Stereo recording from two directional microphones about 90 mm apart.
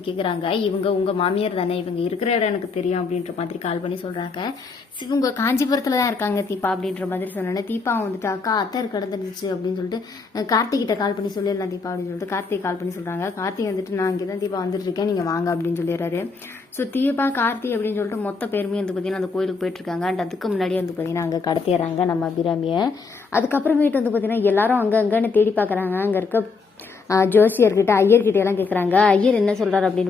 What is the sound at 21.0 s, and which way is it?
Speech, 35° left (ahead or behind).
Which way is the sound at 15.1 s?
35° left (ahead or behind).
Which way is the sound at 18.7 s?
10° left (ahead or behind).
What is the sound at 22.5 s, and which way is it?
Speech, 70° left (ahead or behind).